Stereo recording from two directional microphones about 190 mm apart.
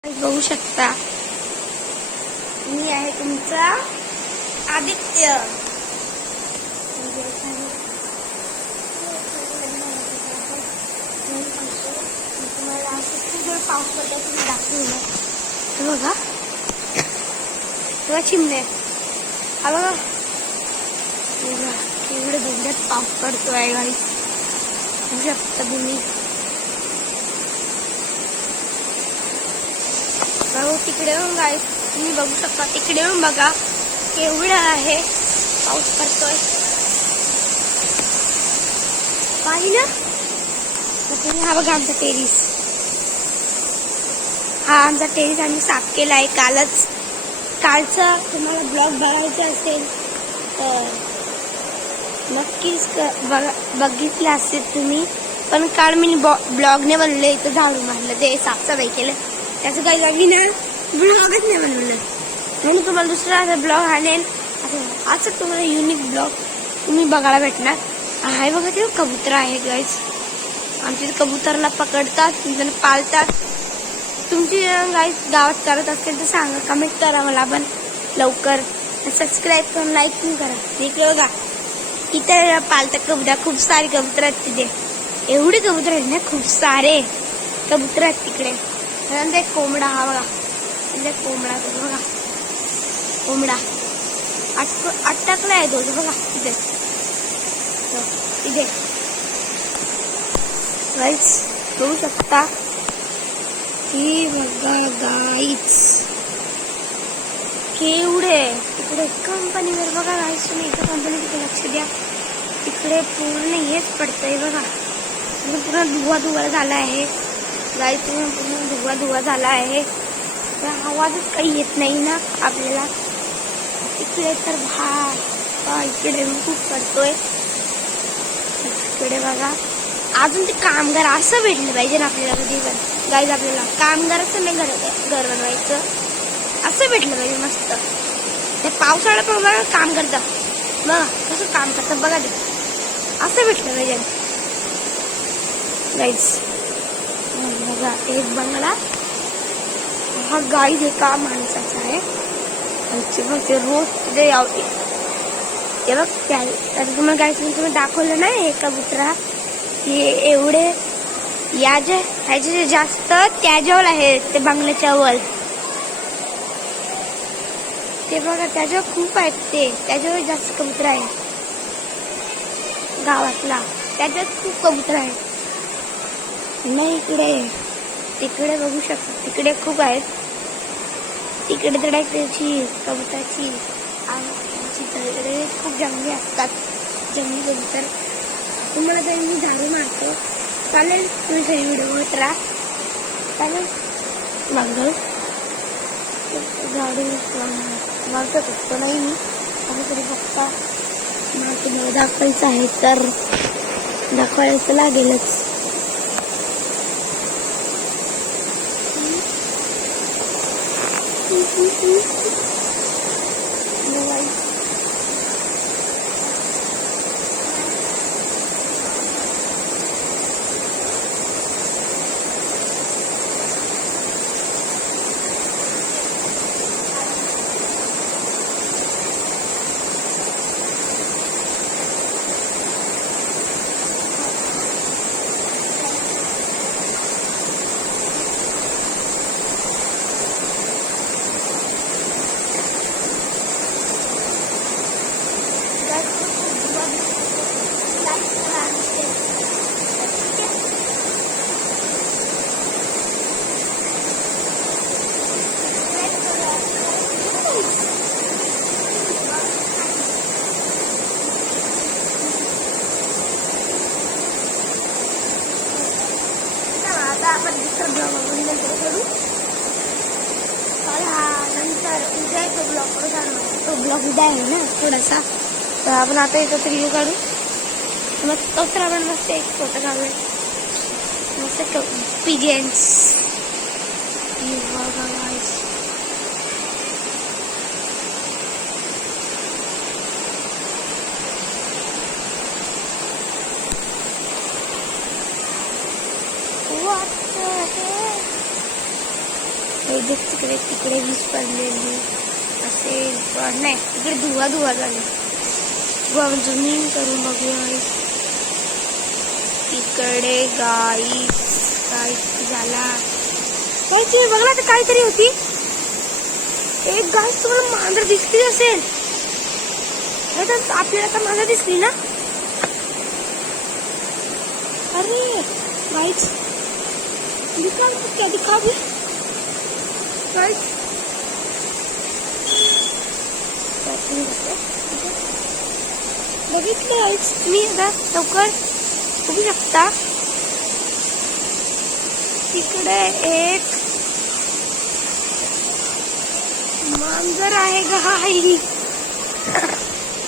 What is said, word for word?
बघू शकता मी आहे तुमचा आदित्य. तुम्हाला खूप पाऊस पडतो तुम्ही दाखवलं बघा. तेव्हा चिमणे हा बघा एवढे धोंड्यात पाऊस पडतो आहे गाडी बघू शकता तुम्ही. बघू तिकडे येऊन गाडी तुम्ही बघू शकता. तिकडे येऊन बघा केवढा आहे पाऊस पडतोय पाणी ना. हा बघा आमचा टेरिस. हा आमचा टेरिस आम्ही साफ केला आहे कालच. कालचा तुम्हाला ब्लॉग बघायचा असेल तर नक्कीच बघा बघितला असेल तुम्ही. पण काल मी ब्लॉगने बनवले इथं झाडू मारलं ते साफसफाई केलं त्याचं काही जागी ना ब्लॉगच नाही बनवलं म्हणून तुम्हाला दुसरा असा ब्लॉग आणेल असं असं तुम्हाला युनिक ब्लॉग तुम्ही बघायला भेटणार आहे. बघा ते कबूतर आहे गाईस. आमच्या कबूतरला पकडतात त्यांना पाळतात. तुमची गाईस गावात करत असेल तर सांगा कमेंट करा मला पण लवकर. सबस्क्राईब करून लाईक पण करा. इकडे बघा इथे पाळतात कबूतर खूप सारे कबूतर आहेत तिथे. एवढे कबूतर आहेत ना खूप सारे कबूतर आहेत तिकडे. त्यानंतर एक कोंबडा हा बघा म्हणजे कोंबडा बघा कोंबडा अटक अटकला आहे तो बघा तिथे तिथे गाईस बघू शकता ही बघा गाईस केवढे तिकडे कंपनीवर बघा गाईस. तुम्ही इथं कंपनी तिथे लक्ष द्या. तिकडे पूर्ण हेच पडतंय बघा पूर्ण धुवा धुवा झाला आहे गाईस. पूर्ण धुवा धुवा झाला आहे आवाजच काही येत नाही ना आपल्याला. इकडे तर भा इकडे खूप पडतोय इकडे बघा. अजून ते कामगार असं भेटलं पाहिजे ना आपल्याला कधी पण गाईस. आपल्याला कामगाराचं नाही घर घर बनवायचं असं भेटलं पाहिजे मस्त. ते पावसाळ्यात पण बघा काम करतं बघा कसं काम करतं बघा ते असं भेटलं पाहिजे गाईस. बघा एक बंगला हा गाईस एका माणसाचा आहे. ते रोज तिथे यावते ते बघ त्या तुम्हाला गाईस तुम्ही दाखवलं ना हे कबुतरा हे एवढे या जे ह्याचे जे जास्त त्याच्यावर आहे ते बंगल्याच्या वर ते बघा त्याच्यावर खूप आहेत. ते त्याच्यावर जास्त कबूतर आहे गावातला त्याच्यात खूप कबूतर आहे. नाही इकडे तिकडे बघू शकता, तिकडे खूप आहेत. तिकडे तर त्याची कबुतराची आणि तिकडे खूप जंगली असतात, जंगली कबूतर. तुम्हाला तरी मी झाडू मारतो. चालेल, तुम्ही सगळी व्हिडिओ बघत राहा. चालेल, मागं झाडू मारतो फक्त नाही मी, आणि तरी फक्त मला तुम्हाला दाखवायचं आहे तर दाखवायचं लागेलच. आपण दुसरा ब्लॉग आपण नंतर करू. हा नंतर उद्या तो ब्लॉग करू. तो ब्लॉग उद्या आहे ना थोडासा, तर आपण आता याचा रिव्ह्यू काढू. मग तो तर आपण मस्त एक फोटो काढूया मस्त पिजन्स. तिकडे तिकडे वीज पडलेली असे नाही, तिकडे धुवा धुवा झाले. झूमिंग करून बघूया. इकडे गाईस गाईस झाला काहीतरी बघला तर काहीतरी होती एक गाय. तुम्हाला मांजर दिसली असेल तर आपल्याला तर मांजर दिसली ना. अरे गाईस दिखा क्या दिखा भी गाइस. बघितलं गाइस तुम्ही आता लवकर बघू शकता. तिकडे एक मांजर आहे गाई.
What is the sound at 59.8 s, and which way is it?
A woman's voice, 30° right (ahead or behind).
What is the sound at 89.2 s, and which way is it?
Speech, 5° left (ahead or behind).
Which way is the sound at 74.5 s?
Centre (ahead or behind).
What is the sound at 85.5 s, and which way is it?
Speech, centre (ahead or behind).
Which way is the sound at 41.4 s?
Centre (ahead or behind).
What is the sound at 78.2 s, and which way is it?
Speech, 10° right (ahead or behind).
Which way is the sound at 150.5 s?
5° right (ahead or behind).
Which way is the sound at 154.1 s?
10° right (ahead or behind).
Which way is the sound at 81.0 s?
30° right (ahead or behind).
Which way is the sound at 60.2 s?
45° right (ahead or behind).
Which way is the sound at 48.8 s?
35° right (ahead or behind).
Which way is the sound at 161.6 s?
Centre (ahead or behind).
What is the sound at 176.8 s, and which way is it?
Speech, 35° right (ahead or behind).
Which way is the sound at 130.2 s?
Centre (ahead or behind).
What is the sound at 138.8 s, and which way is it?
Speech, centre (ahead or behind).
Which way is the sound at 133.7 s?
Centre (ahead or behind).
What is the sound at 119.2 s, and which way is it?
Speech, 5° left (ahead or behind).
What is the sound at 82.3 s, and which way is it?
Speech, 10° right (ahead or behind).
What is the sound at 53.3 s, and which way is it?
Speech, 5° right (ahead or behind).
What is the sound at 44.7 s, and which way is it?
A woman's voice, centre (ahead or behind).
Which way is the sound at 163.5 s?
5° left (ahead or behind).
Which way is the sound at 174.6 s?
20° right (ahead or behind).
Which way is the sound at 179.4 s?
10° right (ahead or behind).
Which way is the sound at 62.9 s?
5° right (ahead or behind).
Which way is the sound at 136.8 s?
Centre (ahead or behind).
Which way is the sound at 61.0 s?
65° right (ahead or behind).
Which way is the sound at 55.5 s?
Centre (ahead or behind).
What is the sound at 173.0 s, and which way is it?
A woman's voice, centre (ahead or behind).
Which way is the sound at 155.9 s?
Centre (ahead or behind).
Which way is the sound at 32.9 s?
Centre (ahead or behind).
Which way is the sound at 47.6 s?
10° right (ahead or behind).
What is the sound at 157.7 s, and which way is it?
A woman's voice, 5° left (ahead or behind).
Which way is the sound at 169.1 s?
Centre (ahead or behind).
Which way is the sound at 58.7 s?
20° right (ahead or behind).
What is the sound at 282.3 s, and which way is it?
Speech, centre (ahead or behind).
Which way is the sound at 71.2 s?
Centre (ahead or behind).